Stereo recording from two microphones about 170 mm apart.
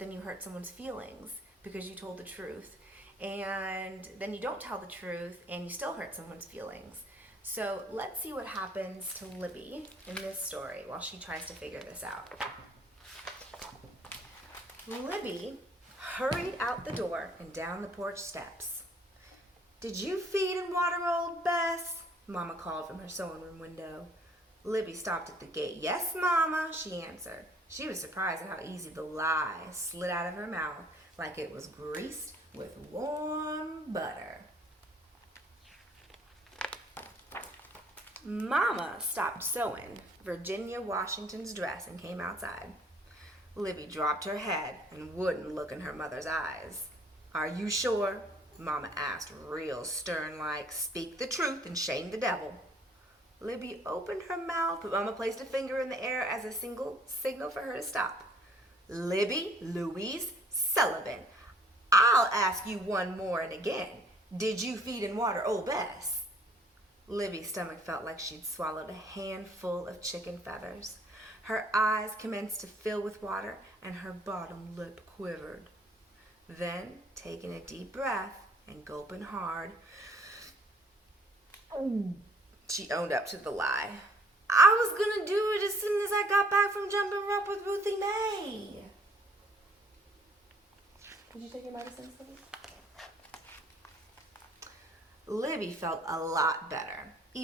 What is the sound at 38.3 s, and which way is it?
Speech, 5° right (ahead or behind).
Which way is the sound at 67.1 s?
20° right (ahead or behind).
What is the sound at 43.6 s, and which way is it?
A woman's voice, 20° right (ahead or behind).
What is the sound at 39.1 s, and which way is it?
A woman's voice, 10° right (ahead or behind).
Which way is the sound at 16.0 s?
5° right (ahead or behind).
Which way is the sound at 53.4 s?
20° right (ahead or behind).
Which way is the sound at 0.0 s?
10° right (ahead or behind).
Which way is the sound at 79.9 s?
20° right (ahead or behind).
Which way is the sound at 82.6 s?
20° right (ahead or behind).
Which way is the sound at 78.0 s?
15° right (ahead or behind).